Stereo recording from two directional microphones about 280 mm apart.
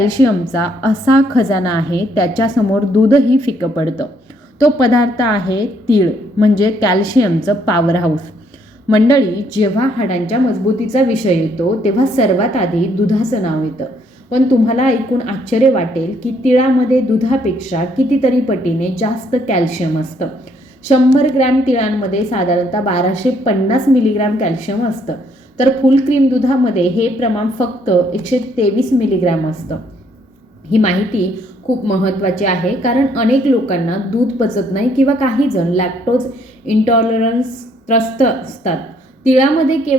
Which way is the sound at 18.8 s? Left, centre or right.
Left.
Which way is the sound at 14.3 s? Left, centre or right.
Left.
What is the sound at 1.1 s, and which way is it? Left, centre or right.
A woman's voice, centre.